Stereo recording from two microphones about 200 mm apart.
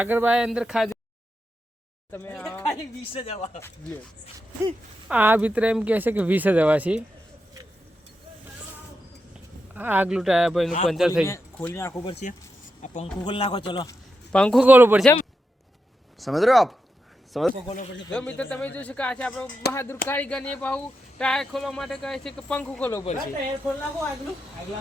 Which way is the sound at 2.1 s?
5° left (ahead or behind).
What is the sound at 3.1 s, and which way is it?
Speech, 30° left (ahead or behind).